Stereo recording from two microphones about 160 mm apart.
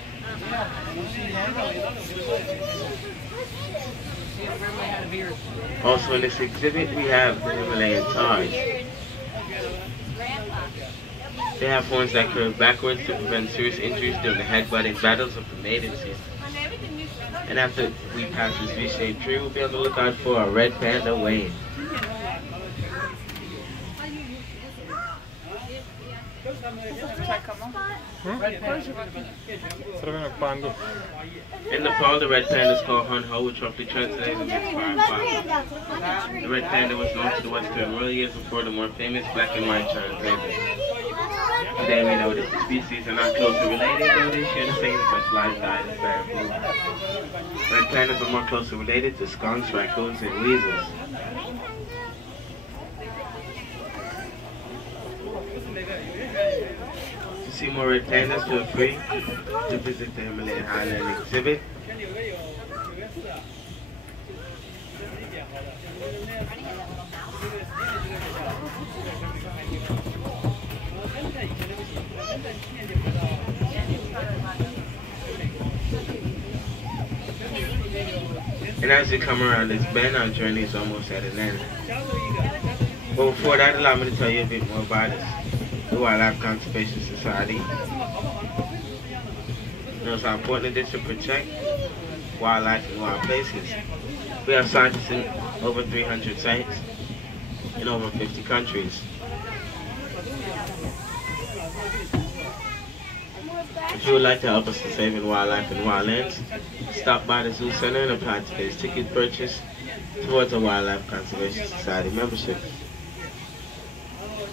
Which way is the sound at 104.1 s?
15° left (ahead or behind).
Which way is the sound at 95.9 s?
15° left (ahead or behind).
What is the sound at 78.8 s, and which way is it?
Speech, 10° left (ahead or behind).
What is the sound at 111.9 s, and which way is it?
Speech, 25° left (ahead or behind).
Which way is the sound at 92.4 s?
15° left (ahead or behind).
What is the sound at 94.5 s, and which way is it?
A man's voice, 10° left (ahead or behind).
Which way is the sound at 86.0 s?
10° left (ahead or behind).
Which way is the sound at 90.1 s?
10° left (ahead or behind).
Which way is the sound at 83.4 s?
15° left (ahead or behind).